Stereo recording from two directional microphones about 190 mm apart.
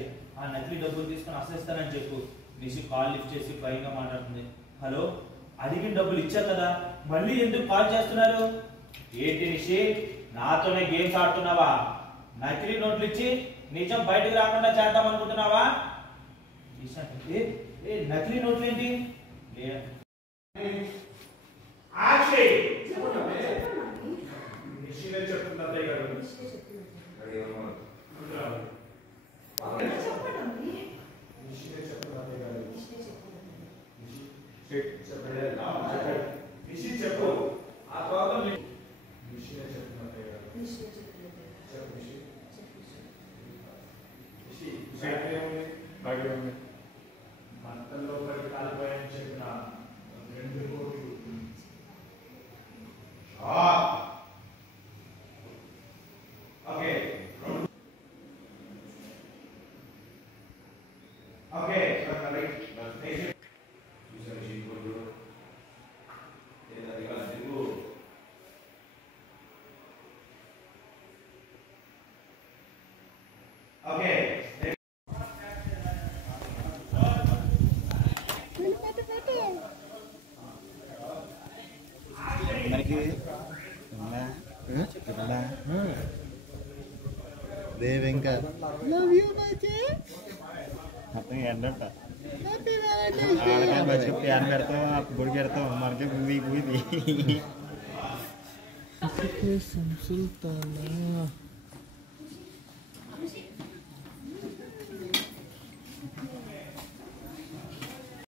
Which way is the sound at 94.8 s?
50° right (ahead or behind).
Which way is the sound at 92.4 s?
65° right (ahead or behind).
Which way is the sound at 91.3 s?
45° right (ahead or behind).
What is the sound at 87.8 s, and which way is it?
Speech, 65° right (ahead or behind).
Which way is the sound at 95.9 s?
40° right (ahead or behind).